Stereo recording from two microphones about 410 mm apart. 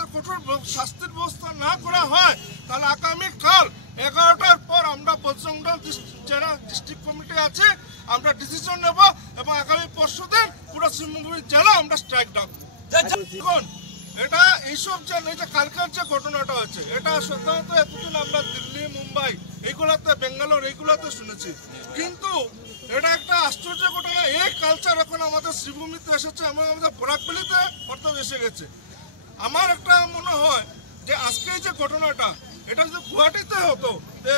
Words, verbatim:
কঠোর শাস্তির ব্যবস্থা না করা হয় তাহলে আগামীকাল এগারোটার পর আমরা বজরংদল যারা ডিস্ট্রিক্ট কমিটি আছে আমরা ডিসিশন নেব এবং আগামী পরশু দিন পুরো শিবমোগা জেলা আমরা স্ট্রাইক ডাকবো। দেখুন এটা এইসব যে কালকের যে ঘটনাটা হয়েছে এটা সাধারণত এতদিন আমরা দিল্লি মুম্বাই এইগুলাতে বেঙ্গালোর এইগুলাতে শুনেছি, কিন্তু এটা একটা আশ্চর্য ঘটনা। এই কালচার এখন আমাদের শ্রীভূমিতে এসেছে এবং আমাদের বরাকবেলিতে অর্থাৎ এসে গেছে। আমার একটা মনে হয় যে আজকে যে ঘটনাটা এটা যদি গুয়াহাটিতে হতো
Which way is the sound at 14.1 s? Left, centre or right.
Right.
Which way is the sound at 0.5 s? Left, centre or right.
Right.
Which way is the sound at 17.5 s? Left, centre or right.
Right.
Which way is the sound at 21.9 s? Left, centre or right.
Right.